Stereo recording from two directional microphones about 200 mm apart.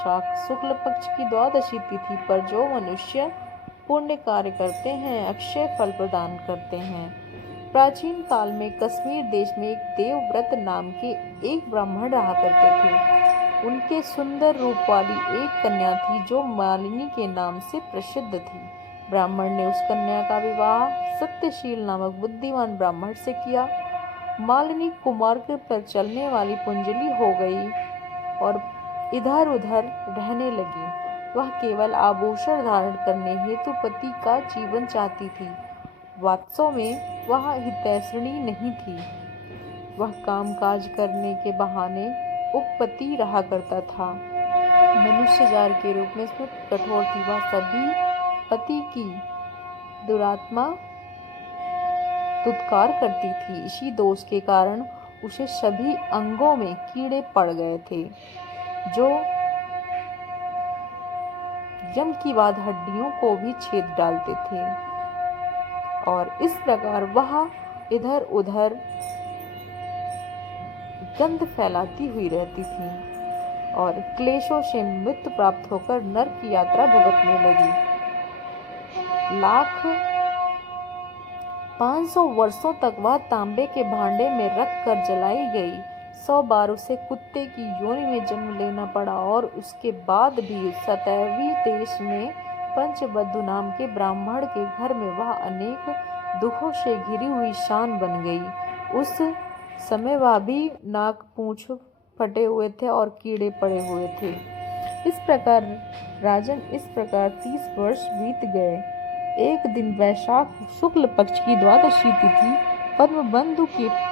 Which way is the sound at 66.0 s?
20° left (ahead or behind).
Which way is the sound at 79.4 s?
15° left (ahead or behind).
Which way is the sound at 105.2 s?
20° left (ahead or behind).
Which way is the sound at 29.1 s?
15° left (ahead or behind).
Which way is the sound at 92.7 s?
15° left (ahead or behind).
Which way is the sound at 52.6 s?
20° left (ahead or behind).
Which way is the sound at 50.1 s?
20° left (ahead or behind).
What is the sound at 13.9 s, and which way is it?
A woman's voice, 20° left (ahead or behind).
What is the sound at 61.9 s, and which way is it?
A woman's voice, 20° left (ahead or behind).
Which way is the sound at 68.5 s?
20° left (ahead or behind).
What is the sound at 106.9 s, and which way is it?
Speech, 35° left (ahead or behind).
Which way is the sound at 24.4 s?
15° left (ahead or behind).